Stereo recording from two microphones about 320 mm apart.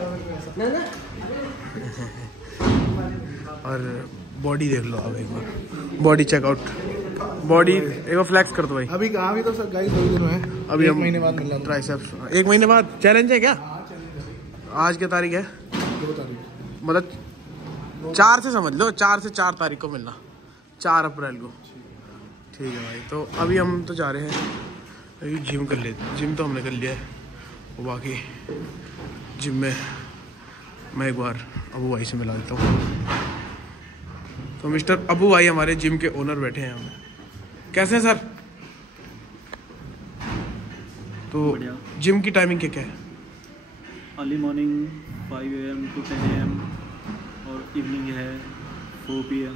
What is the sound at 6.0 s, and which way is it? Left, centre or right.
A man's voice, centre.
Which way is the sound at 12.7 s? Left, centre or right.
Right.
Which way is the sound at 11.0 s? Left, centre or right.
Right.